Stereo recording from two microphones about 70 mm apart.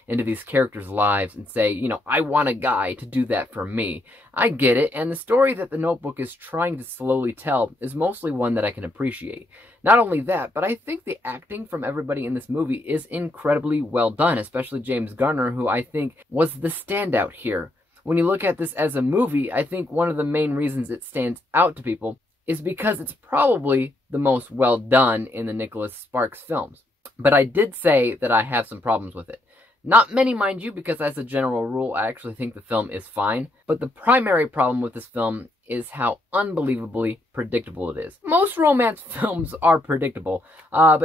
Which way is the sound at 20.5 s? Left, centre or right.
Right.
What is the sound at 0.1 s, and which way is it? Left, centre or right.
Speech, right.